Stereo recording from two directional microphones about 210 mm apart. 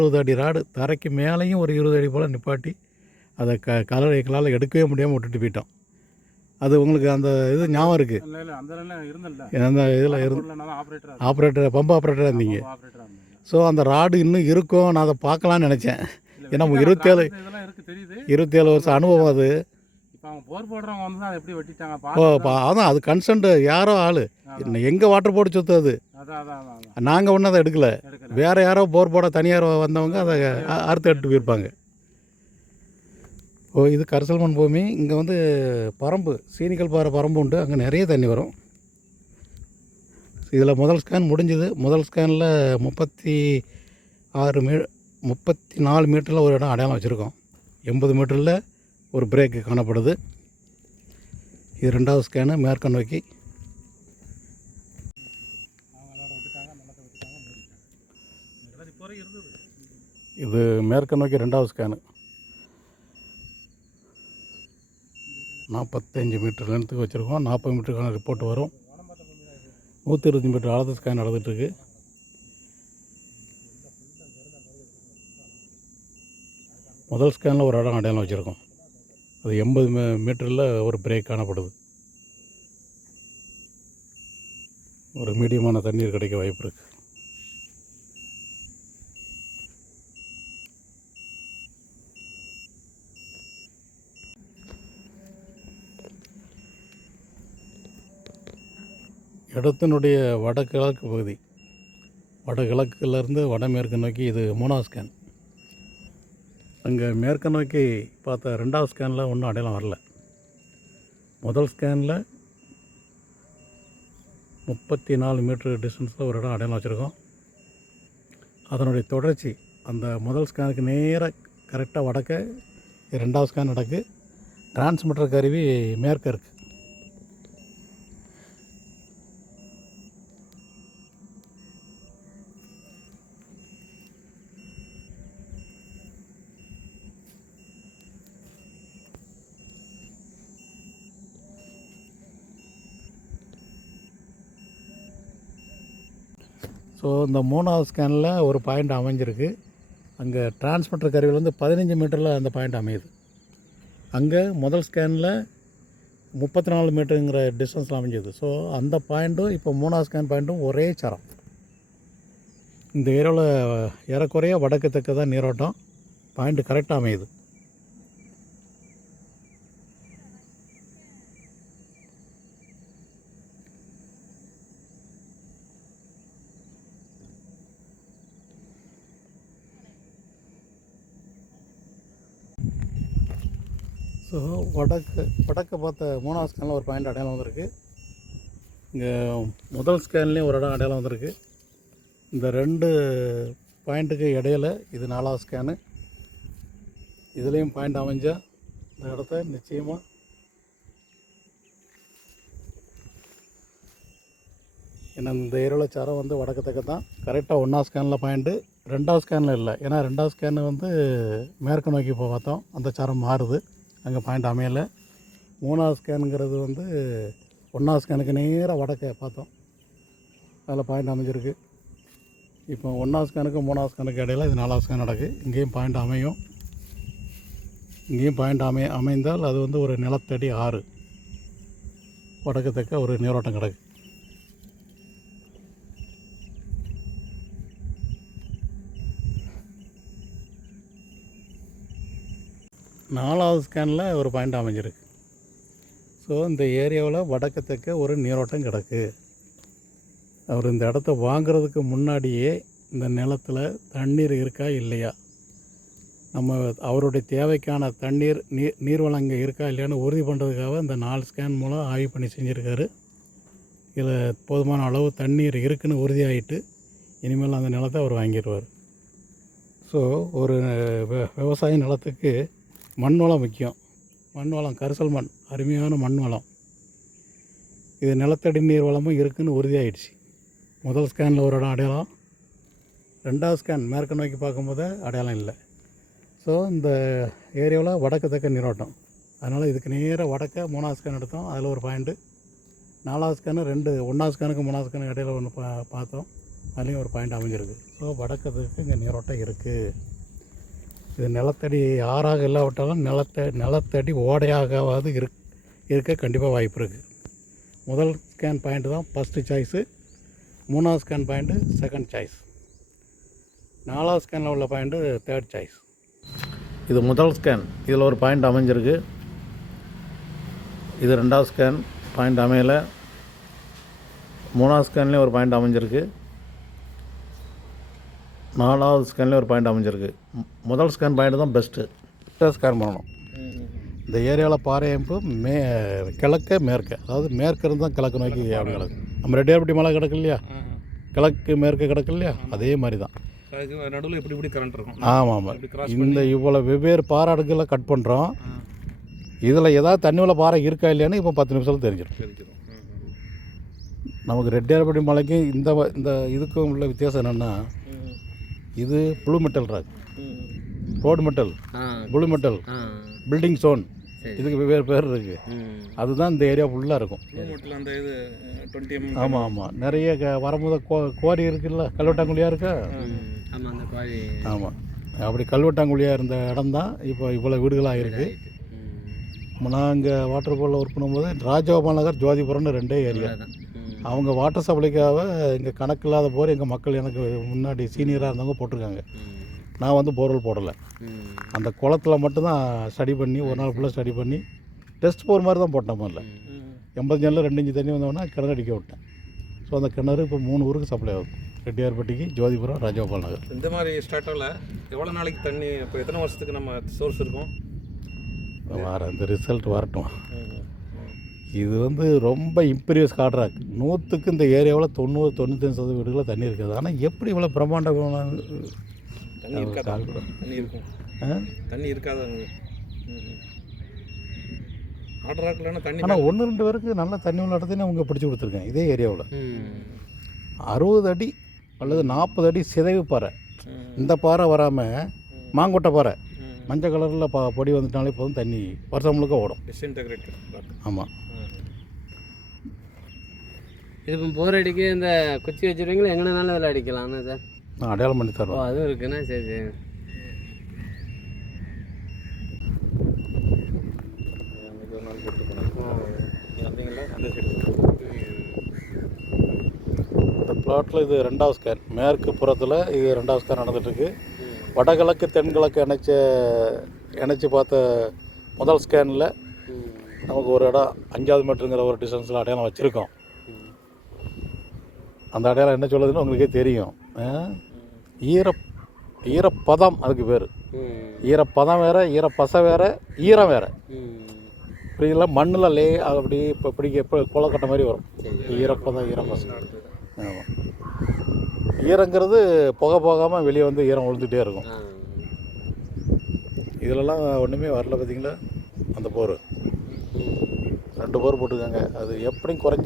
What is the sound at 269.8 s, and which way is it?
Speech, 10° right (ahead or behind).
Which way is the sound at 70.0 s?
10° right (ahead or behind).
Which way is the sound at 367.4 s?
55° right (ahead or behind).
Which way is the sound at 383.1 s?
55° right (ahead or behind).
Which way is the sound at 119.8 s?
10° left (ahead or behind).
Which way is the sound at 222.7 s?
10° left (ahead or behind).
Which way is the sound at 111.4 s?
10° left (ahead or behind).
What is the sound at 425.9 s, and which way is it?
A man's voice, 5° left (ahead or behind).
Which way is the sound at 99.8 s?
Centre (ahead or behind).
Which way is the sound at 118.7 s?
10° left (ahead or behind).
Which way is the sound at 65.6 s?
Centre (ahead or behind).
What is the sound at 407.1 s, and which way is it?
Speech, 35° right (ahead or behind).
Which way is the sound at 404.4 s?
25° right (ahead or behind).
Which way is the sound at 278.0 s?
5° right (ahead or behind).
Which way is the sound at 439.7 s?
50° right (ahead or behind).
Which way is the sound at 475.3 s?
5° left (ahead or behind).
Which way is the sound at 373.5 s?
60° right (ahead or behind).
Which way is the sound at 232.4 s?
5° right (ahead or behind).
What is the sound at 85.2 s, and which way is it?
Speech, 10° right (ahead or behind).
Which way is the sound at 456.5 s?
15° left (ahead or behind).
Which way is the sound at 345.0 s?
5° right (ahead or behind).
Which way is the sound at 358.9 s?
5° right (ahead or behind).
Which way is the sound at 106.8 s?
10° left (ahead or behind).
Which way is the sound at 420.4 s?
50° right (ahead or behind).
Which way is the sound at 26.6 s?
Centre (ahead or behind).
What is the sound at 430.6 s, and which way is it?
A man's voice, 10° left (ahead or behind).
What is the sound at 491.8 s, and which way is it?
Speech, 5° right (ahead or behind).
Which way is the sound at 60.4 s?
5° right (ahead or behind).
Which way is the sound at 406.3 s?
40° right (ahead or behind).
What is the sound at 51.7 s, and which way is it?
Speech, centre (ahead or behind).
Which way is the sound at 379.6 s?
Centre (ahead or behind).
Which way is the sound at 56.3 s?
15° right (ahead or behind).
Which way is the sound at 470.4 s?
5° right (ahead or behind).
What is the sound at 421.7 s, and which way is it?
Speech, 50° right (ahead or behind).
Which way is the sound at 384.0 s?
Centre (ahead or behind).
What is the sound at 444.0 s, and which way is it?
Speech, 30° right (ahead or behind).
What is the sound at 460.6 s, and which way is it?
Speech, centre (ahead or behind).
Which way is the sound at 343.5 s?
35° right (ahead or behind).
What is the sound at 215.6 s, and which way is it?
Speech, 5° left (ahead or behind).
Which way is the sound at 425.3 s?
50° right (ahead or behind).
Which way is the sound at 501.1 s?
Centre (ahead or behind).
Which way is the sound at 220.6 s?
15° left (ahead or behind).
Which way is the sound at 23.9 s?
Centre (ahead or behind).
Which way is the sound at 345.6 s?
35° right (ahead or behind).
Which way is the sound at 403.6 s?
40° right (ahead or behind).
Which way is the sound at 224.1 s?
Centre (ahead or behind).